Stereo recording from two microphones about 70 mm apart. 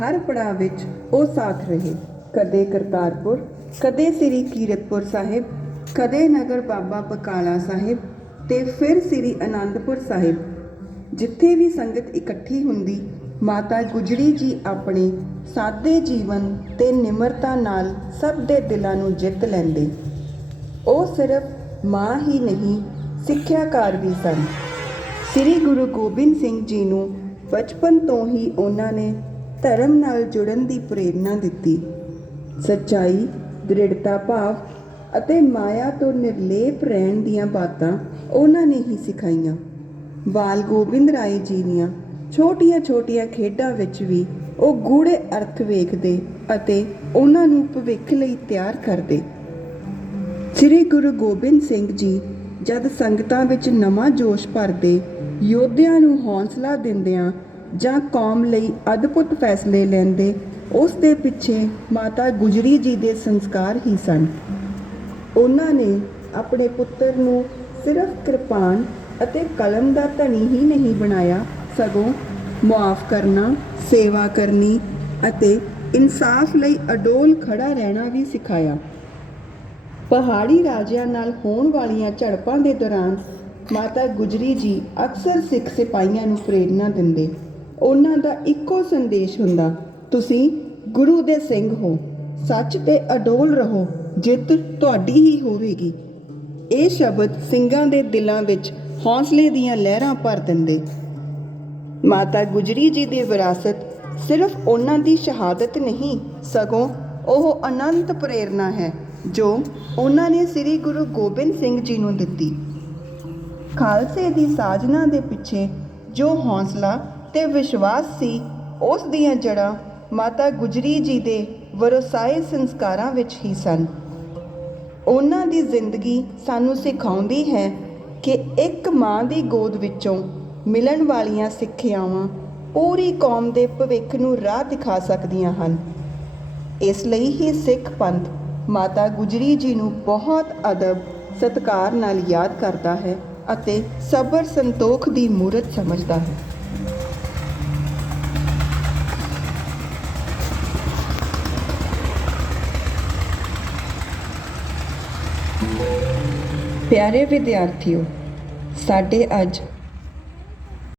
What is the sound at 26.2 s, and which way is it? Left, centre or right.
A woman's voice, centre.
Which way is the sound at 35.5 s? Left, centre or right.
Left.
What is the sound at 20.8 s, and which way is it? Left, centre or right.
A woman's voice, centre.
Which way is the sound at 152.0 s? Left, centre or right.
Centre.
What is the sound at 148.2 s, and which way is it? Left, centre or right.
Vehicle, centre.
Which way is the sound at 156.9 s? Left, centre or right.
Centre.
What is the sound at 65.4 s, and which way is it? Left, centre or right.
A woman's voice, left.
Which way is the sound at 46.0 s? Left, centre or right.
Left.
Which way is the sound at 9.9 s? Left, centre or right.
Left.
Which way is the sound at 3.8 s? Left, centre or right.
Centre.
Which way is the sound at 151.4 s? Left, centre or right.
Centre.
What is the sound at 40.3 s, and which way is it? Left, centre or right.
A woman's voice, left.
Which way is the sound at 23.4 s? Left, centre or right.
Centre.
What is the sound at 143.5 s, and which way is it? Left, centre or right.
A woman's voice, centre.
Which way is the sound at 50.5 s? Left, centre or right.
Left.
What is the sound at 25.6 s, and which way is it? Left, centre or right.
A woman's voice, centre.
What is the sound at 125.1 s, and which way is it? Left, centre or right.
A woman's voice, centre.